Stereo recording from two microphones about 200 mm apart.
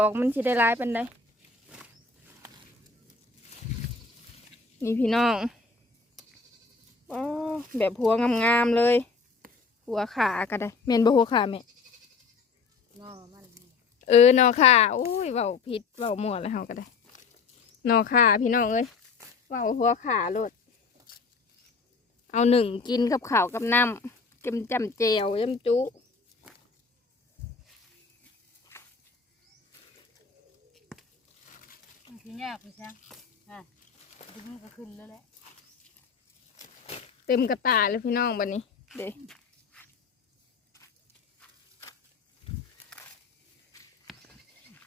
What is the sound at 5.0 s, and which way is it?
Speech, centre (ahead or behind).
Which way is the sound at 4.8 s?
15° left (ahead or behind).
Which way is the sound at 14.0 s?
35° left (ahead or behind).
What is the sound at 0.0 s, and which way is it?
Speech, 10° right (ahead or behind).